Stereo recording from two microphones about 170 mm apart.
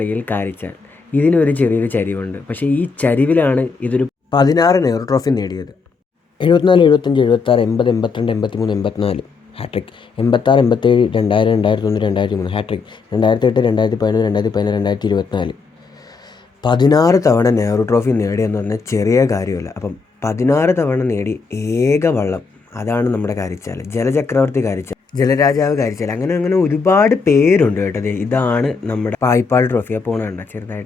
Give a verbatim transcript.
കാരിച്ചാൽ. ഇതിനൊരു ചെറിയൊരു ചരിവുണ്ട്. പക്ഷേ ഈ ചരിവിലാണ് ഇതൊരു പതിനാറ് നെഹ്റു ട്രോഫി നേടിയത്. എഴുപത്തിനാല് എഴുപത്തഞ്ച് എഴുപത്താറ് എൺപത് എൺപത്തിരണ്ട് എൺപത്തിമൂന്ന് എൺപത്തിനാല് ഹാട്രിക്. എൺപത്താറ് എൺപത്തേഴ് രണ്ടായിരം രണ്ടായിരത്തി ഒന്ന് രണ്ടായിരത്തി മൂന്ന് ഹാട്രിക്. രണ്ടായിരത്തി എട്ട് രണ്ടായിരത്തി പതിനൊന്ന് രണ്ടായിരത്തി പതിനാറ് രണ്ടായിരത്തി ഇരുപത്തിനാല് പതിനാറ് തവണ നെഹ്റു ട്രോഫി നേടിയെന്ന് പറഞ്ഞാൽ ചെറിയ കാര്യമല്ല. അപ്പം പതിനാറ് തവണ നേടി ഏക വള്ളം അതാണ് നമ്മുടെ കാരിച്ചാൽ. ജലചക്രവർത്തി കാരിച്ചാൽ, ജലരാജാവ് കാരിച്ചാൽ, അങ്ങനെ അങ്ങനെ ഒരുപാട് പേരുണ്ട് കേട്ടത്. ഇതാണ് നമ്മുടെ പായിപ്പാട് ട്രോഫി. അപ്പോൾ കണ്ട ചെറുതായിട്ട്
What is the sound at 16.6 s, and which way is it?
Speech, 25° left (ahead or behind).